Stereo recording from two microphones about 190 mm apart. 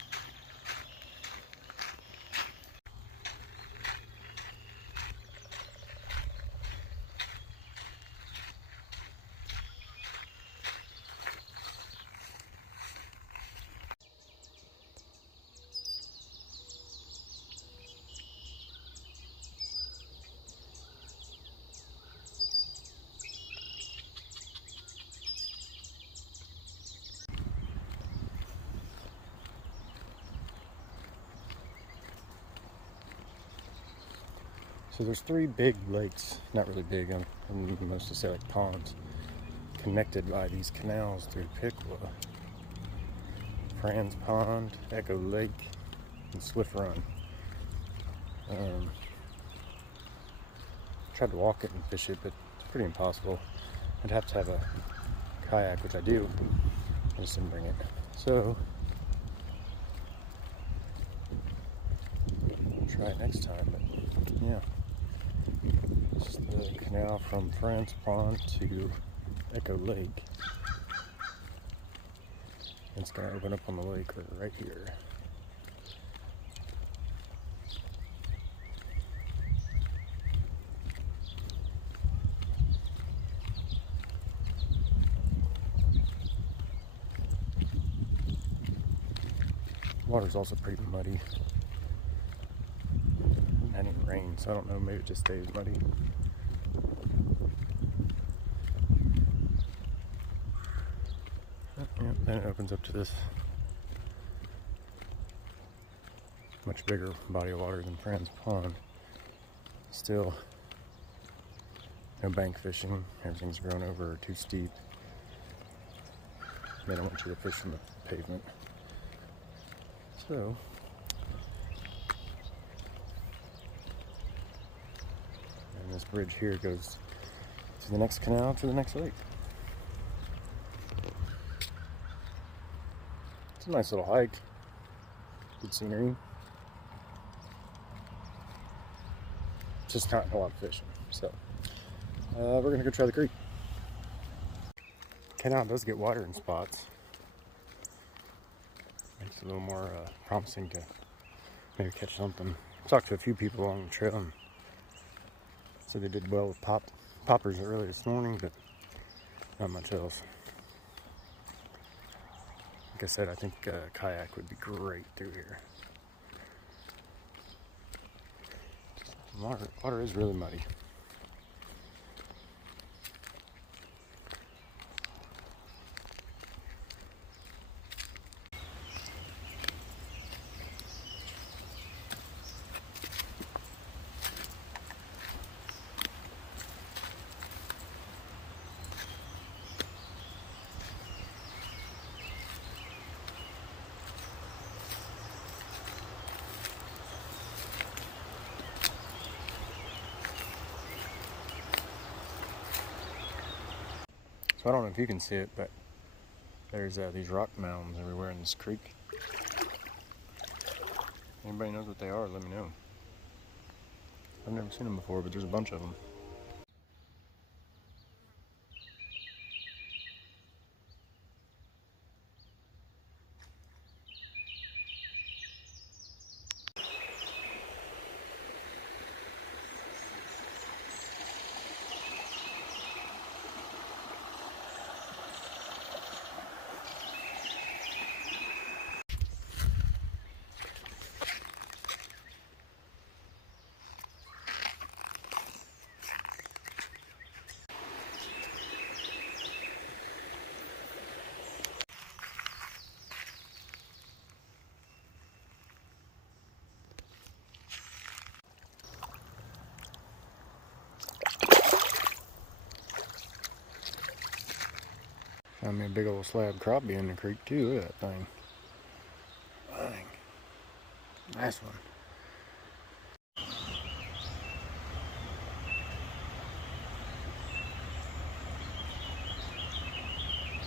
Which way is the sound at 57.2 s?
20° right (ahead or behind).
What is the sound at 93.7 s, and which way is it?
Speech, 15° right (ahead or behind).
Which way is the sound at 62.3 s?
35° left (ahead or behind).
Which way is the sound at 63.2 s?
25° right (ahead or behind).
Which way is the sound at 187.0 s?
60° left (ahead or behind).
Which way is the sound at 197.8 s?
60° left (ahead or behind).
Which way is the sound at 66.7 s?
20° right (ahead or behind).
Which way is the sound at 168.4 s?
55° left (ahead or behind).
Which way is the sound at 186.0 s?
60° left (ahead or behind).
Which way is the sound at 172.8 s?
55° left (ahead or behind).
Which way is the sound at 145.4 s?
20° right (ahead or behind).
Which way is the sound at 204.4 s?
10° right (ahead or behind).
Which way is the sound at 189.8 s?
60° left (ahead or behind).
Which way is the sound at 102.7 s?
15° right (ahead or behind).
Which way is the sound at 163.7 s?
10° right (ahead or behind).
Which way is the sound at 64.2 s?
30° right (ahead or behind).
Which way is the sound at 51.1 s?
20° right (ahead or behind).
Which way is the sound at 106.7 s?
25° right (ahead or behind).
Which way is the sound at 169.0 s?
10° right (ahead or behind).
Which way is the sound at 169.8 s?
10° right (ahead or behind).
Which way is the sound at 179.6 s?
55° left (ahead or behind).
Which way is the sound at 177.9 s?
60° left (ahead or behind).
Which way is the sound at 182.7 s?
60° left (ahead or behind).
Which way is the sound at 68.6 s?
20° right (ahead or behind).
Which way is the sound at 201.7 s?
55° left (ahead or behind).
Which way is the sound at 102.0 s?
15° right (ahead or behind).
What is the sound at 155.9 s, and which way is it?
Speech, 15° right (ahead or behind).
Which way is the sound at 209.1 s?
50° left (ahead or behind).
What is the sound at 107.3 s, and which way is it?
Speech, 15° right (ahead or behind).